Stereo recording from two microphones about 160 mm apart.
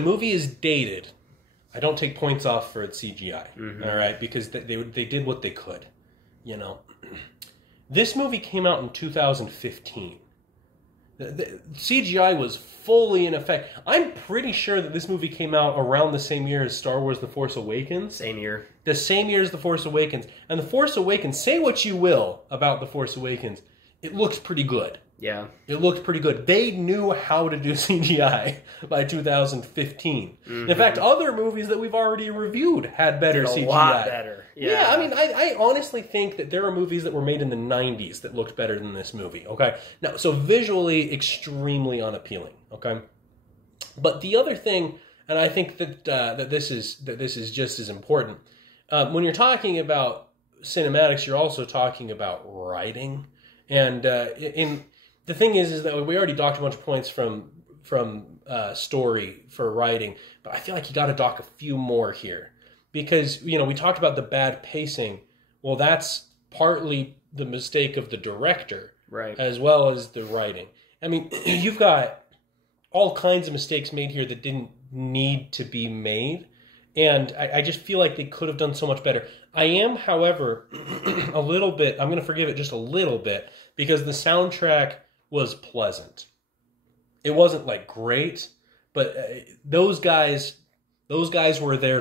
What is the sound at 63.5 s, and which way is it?
Speech, 30° right (ahead or behind).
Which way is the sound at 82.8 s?
25° right (ahead or behind).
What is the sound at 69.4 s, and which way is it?
Speech, 30° right (ahead or behind).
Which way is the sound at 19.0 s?
25° right (ahead or behind).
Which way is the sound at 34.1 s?
15° left (ahead or behind).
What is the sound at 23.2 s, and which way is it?
Speech, 20° right (ahead or behind).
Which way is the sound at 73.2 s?
25° right (ahead or behind).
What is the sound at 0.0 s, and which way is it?
Speech, 30° right (ahead or behind).